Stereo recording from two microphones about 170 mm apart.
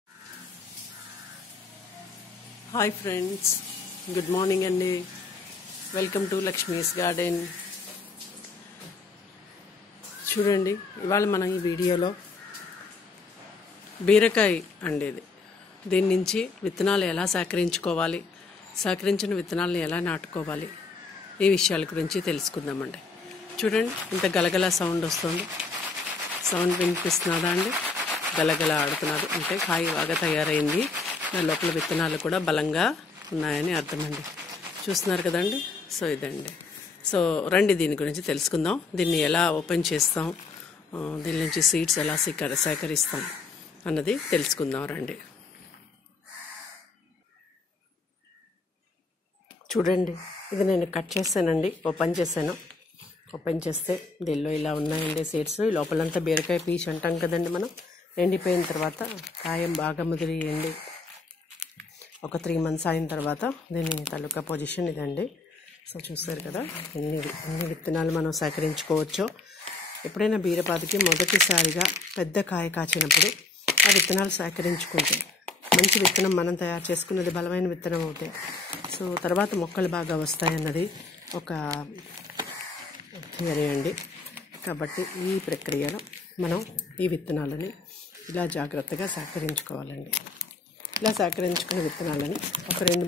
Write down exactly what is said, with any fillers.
Hi friends, good morning అండి. Welcome to Lakshmi's garden. చూడండి, ఇవాళ మనం ఈ వీడియోలో బీరకాయ అండి ఇది దీని నుంచి విత్తనాలు ఎలా సేకరించుకోవాలి, సేకరించిన విత్తనాలను ఎలా నాటుకోవాలి, ఈ విషయాల గురించి తెలుసుకుందామండి. చూడండి, ఇంత గలగల సౌండ్ వస్తుంది. సౌండ్ వినిపిస్తున్నదా అండి? గలగల ఆడుతున్నది అంటే కాయ బాగా తయారైంది. దాని లోపల విత్తనాలు కూడా బలంగా ఉన్నాయని అర్థమండి. చూస్తున్నారు కదండి. సో ఇదండి. సో రండి దీని గురించి తెలుసుకుందాం. దీన్ని ఎలా ఓపెన్ చేస్తాం, దీని నుంచి సీడ్స్ ఎలా సేకరి సేకరిస్తాం అన్నది తెలుసుకుందాం రండి. చూడండి, ఇది నేను కట్ చేశానండి, ఓపెన్ చేశాను. ఓపెన్ చేస్తే దీనిలో ఇలా ఉన్నాయండి సీడ్స్. లోపలంతా బీరకాయ పీచ్ అంటాం కదండి మనం. ఎండిపోయిన తర్వాత కాయం బాగా ముదిరి ఎండి ఒక త్రీ మంత్స్ అయిన తర్వాత దీని తాలూకా పొజిషన్ ఇదండి. సో చూస్తారు కదా, ఎన్ని ఎన్ని విత్తనాలు మనం సేకరించుకోవచ్చో. ఎప్పుడైనా బీరపాదికి మొదటిసారిగా పెద్ద కాయ కాచినప్పుడు ఆ విత్తనాలు సేకరించుకుంటే మంచి విత్తనం మనం తయారు చేసుకున్నది బలమైన విత్తనం అవుతాయి. సో తర్వాత మొక్కలు బాగా వస్తాయన్నది ఒక థియరీ అండి. కాబట్టి ఈ ప్రక్రియలో మనం ఈ విత్తనాలని ఇలా జాగ్రత్తగా సేకరించుకోవాలండి. ఇలా సేకరించుకున్న విత్తనాలని ఒక రెండు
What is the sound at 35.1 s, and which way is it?
Speech, 5° left (ahead or behind).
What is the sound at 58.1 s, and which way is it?
Speech, 5° left (ahead or behind).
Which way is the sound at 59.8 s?
10° left (ahead or behind).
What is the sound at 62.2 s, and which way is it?
Speech, 5° left (ahead or behind).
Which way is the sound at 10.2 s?
15° left (ahead or behind).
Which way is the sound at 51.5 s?
40° left (ahead or behind).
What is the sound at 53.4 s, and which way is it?
A woman's voice, 40° left (ahead or behind).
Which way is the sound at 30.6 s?
10° right (ahead or behind).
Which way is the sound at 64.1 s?
10° left (ahead or behind).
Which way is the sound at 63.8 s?
5° right (ahead or behind).